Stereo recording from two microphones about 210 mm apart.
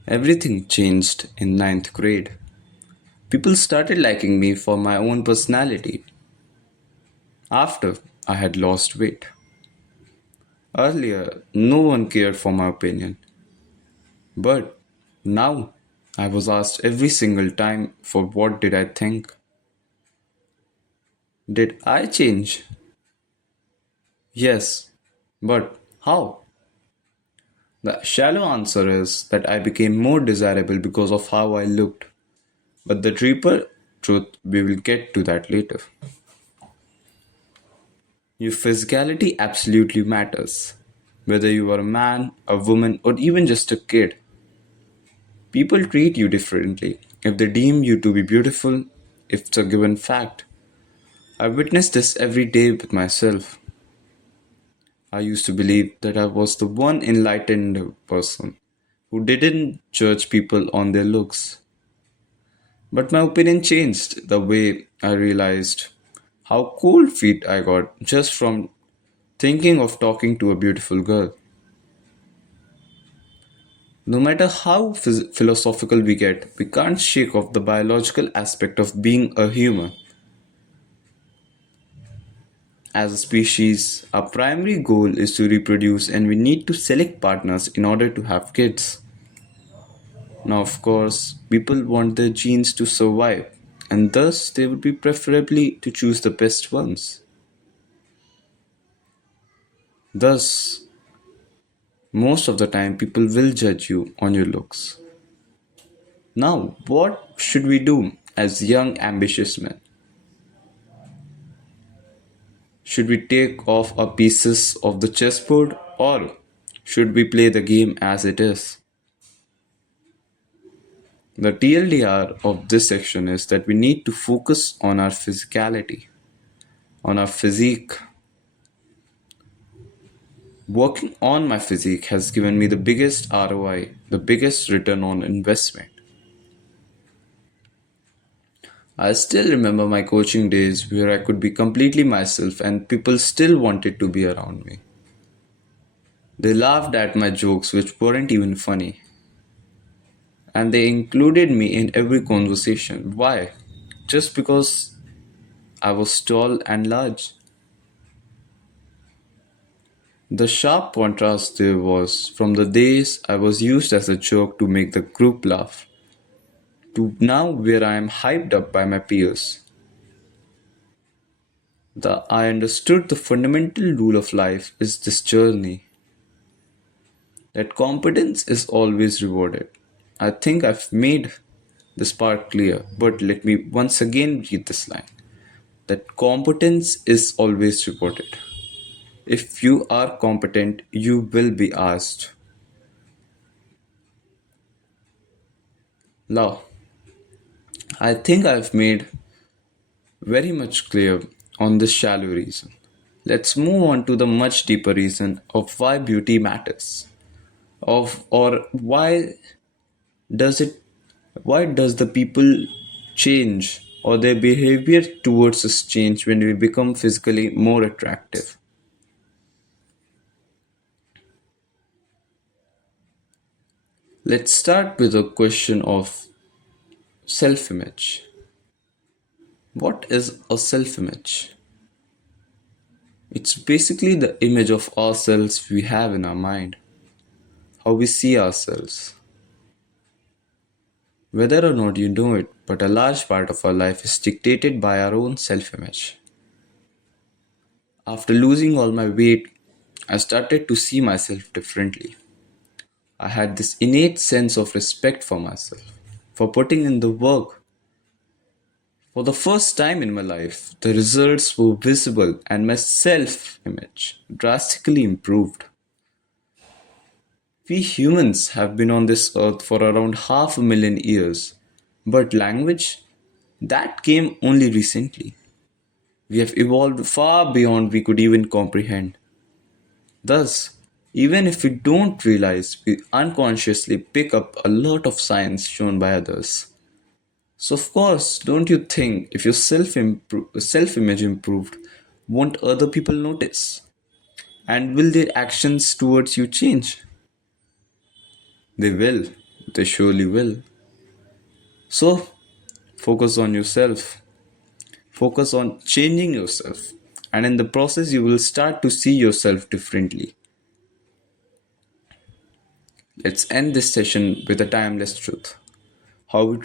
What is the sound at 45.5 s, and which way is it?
Speech, 45° left (ahead or behind).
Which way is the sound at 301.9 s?
45° left (ahead or behind).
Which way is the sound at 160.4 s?
40° left (ahead or behind).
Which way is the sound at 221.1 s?
45° left (ahead or behind).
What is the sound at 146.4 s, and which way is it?
Speech, 45° left (ahead or behind).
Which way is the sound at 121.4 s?
45° left (ahead or behind).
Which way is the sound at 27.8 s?
45° left (ahead or behind).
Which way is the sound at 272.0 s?
45° left (ahead or behind).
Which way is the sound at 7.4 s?
45° left (ahead or behind).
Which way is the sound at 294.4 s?
50° left (ahead or behind).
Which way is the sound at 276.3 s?
45° left (ahead or behind).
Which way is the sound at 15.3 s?
45° left (ahead or behind).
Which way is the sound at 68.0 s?
45° left (ahead or behind).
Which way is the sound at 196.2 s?
45° left (ahead or behind).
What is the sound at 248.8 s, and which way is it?
Speech, 50° left (ahead or behind).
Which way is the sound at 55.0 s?
45° left (ahead or behind).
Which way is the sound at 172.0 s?
45° left (ahead or behind).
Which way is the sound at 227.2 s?
45° left (ahead or behind).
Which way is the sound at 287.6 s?
45° left (ahead or behind).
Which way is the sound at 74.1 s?
50° left (ahead or behind).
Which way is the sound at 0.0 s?
50° left (ahead or behind).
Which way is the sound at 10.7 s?
45° left (ahead or behind).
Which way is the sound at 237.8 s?
45° left (ahead or behind).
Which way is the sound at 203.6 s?
50° left (ahead or behind).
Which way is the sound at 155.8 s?
45° left (ahead or behind).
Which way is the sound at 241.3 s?
45° left (ahead or behind).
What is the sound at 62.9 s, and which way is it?
Speech, 45° left (ahead or behind).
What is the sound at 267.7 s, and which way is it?
Speech, 45° left (ahead or behind).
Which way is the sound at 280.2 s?
50° left (ahead or behind).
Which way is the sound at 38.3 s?
45° left (ahead or behind).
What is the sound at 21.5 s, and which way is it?
Speech, 45° left (ahead or behind).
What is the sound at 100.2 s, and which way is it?
Speech, 45° left (ahead or behind).